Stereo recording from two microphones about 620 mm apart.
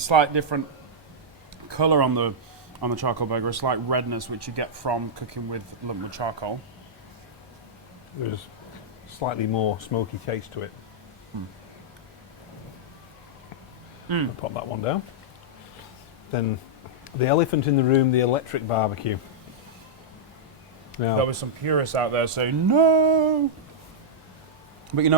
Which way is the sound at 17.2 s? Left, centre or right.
Left.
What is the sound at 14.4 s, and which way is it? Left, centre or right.
Speech, left.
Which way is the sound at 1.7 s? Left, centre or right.
Right.